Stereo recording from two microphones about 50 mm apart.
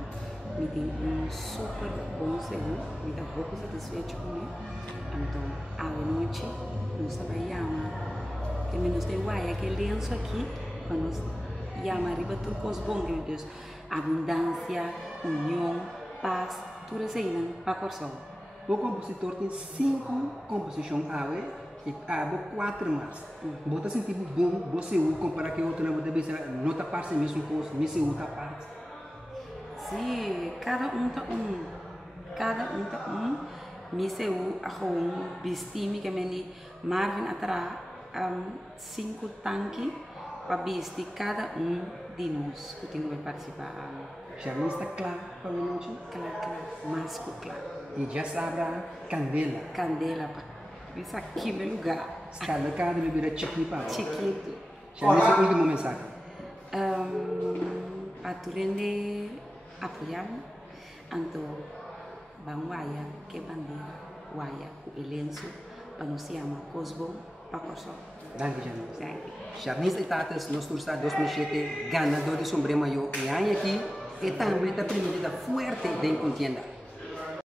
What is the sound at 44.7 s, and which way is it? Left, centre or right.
A woman's voice, right.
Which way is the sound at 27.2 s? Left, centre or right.
Centre.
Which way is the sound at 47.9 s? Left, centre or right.
Centre.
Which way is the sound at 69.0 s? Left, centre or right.
Centre.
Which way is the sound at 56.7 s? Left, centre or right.
Centre.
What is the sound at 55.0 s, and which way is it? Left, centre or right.
A man's voice, centre.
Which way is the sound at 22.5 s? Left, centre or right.
Centre.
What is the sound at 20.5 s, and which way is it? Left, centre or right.
A woman's voice, centre.